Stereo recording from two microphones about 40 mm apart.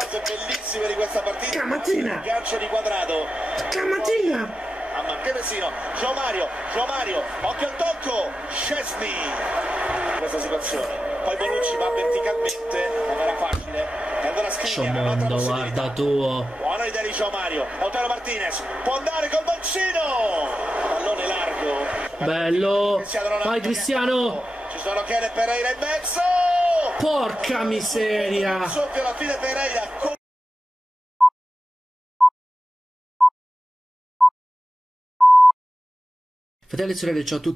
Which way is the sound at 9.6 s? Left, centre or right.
Right.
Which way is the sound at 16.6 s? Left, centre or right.
Right.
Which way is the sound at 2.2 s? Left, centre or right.
Right.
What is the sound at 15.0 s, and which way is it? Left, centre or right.
Speech, right.